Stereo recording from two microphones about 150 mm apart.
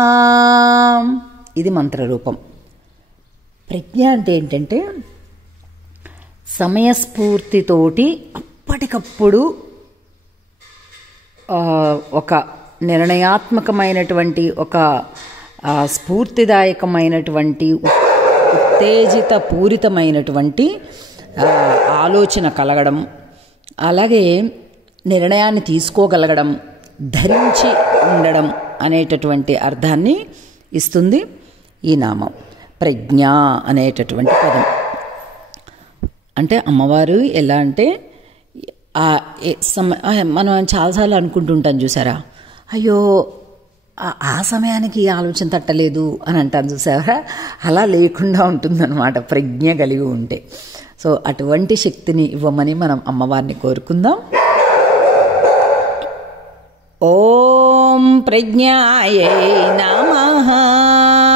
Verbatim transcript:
ఇది మంత్రరూపం. ప్రజ్ఞ అంటే ఏంటంటే సమయస్ఫూర్తితోటి అప్పటికప్పుడు ఒక నిర్ణయాత్మకమైనటువంటి ఒక స్ఫూర్తిదాయకమైనటువంటి ఉత్తేజిత పూరితమైనటువంటి ఆలోచన కలగడం, అలాగే నిర్ణయాన్ని తీసుకోగలగడం, ధరించి ఉండడం అనేటటువంటి అర్థాన్ని ఇస్తుంది ఈ నామం. ప్రజ్ఞ అనేటటువంటి పదం అంటే అమ్మవారు ఎలా అంటే మనం చాలాసార్లు అనుకుంటుంటాం చూసారా, అయ్యో ఆ సమయానికి ఆలోచన తట్టలేదు అని అంటాను చూసారా, అలా లేకుండా ఉంటుందన్నమాట ప్రజ్ఞ కలిగి ఉంటే. సో అటువంటి శక్తిని ఇవ్వమని మనం అమ్మవారిని కోరుకుందాం. ఓం ప్రజ్ఞాయై నమః.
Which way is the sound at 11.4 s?
15° right (ahead or behind).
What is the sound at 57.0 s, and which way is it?
Mantra, 50° right (ahead or behind).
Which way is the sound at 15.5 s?
5° right (ahead or behind).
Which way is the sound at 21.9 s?
45° right (ahead or behind).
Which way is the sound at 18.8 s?
35° right (ahead or behind).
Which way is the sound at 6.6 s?
10° right (ahead or behind).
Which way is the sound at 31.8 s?
30° right (ahead or behind).